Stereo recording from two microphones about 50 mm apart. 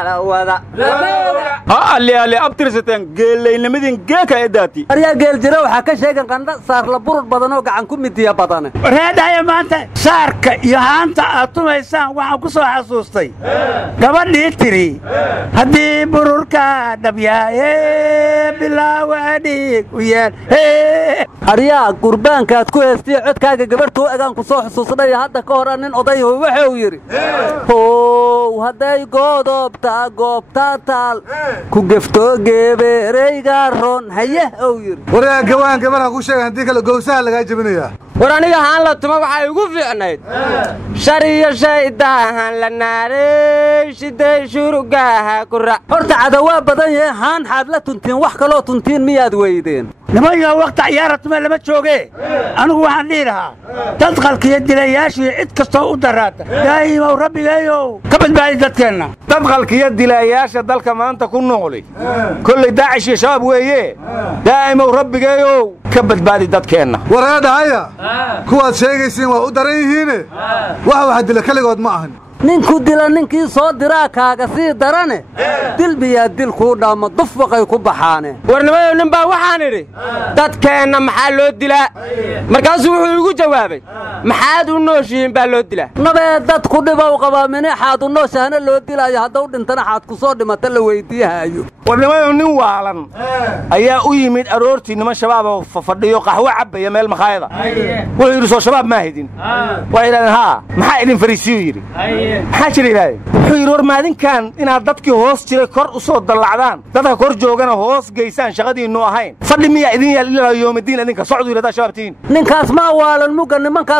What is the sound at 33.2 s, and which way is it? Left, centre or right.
Speech, centre.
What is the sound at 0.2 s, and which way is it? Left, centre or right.
Speech, left.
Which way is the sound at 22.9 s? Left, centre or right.
Left.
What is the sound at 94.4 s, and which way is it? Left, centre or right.
A man's voice, right.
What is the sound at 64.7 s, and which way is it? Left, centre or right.
A man's voice, centre.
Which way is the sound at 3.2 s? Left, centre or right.
Centre.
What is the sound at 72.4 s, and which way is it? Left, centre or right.
A man's voice, centre.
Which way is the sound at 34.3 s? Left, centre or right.
Centre.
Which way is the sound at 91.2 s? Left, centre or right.
Centre.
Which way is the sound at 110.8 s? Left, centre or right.
Right.